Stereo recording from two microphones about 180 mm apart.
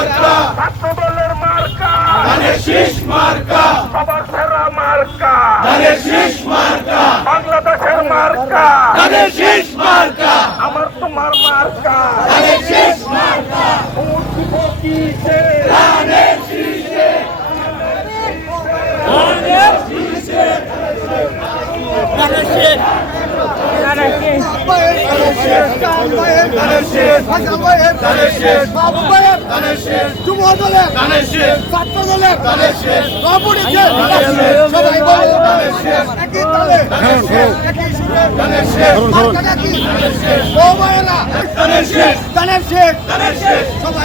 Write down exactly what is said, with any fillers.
ছাত্র দলের মার্কা ধানের শীষ মার্কা সবার সেরা মার্কা ধানের শীষ মার্কা বাংলাদেশের মার্কা ধানের শীষ মার্কা আমার তোমার মার্কা ধানের শীষ মার্কা ভোট দিব কিসে ধানের শীষে ধানের শীষে ধানের শীষ ধানের শীষ ধানের শীষ ধানের শীষ বাবু ভাইয়ের ধানের শীষ যুব দলের ধানের শীষ ছাত্র দলের ধানের শীষ নবনীতে সবাই বলে ধানের শীষ একই দলে ধানের শীষ একই সুরে ধানের শীষ ধানের শীষ ও ভাইয়েরা ধানের শীষ ধানের শীষ ধানের শীষ সবাই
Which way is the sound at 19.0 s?
10° left (ahead or behind).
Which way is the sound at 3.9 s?
10° right (ahead or behind).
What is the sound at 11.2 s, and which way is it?
Vehicle, 20° left (ahead or behind).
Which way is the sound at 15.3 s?
50° left (ahead or behind).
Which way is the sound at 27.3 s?
20° left (ahead or behind).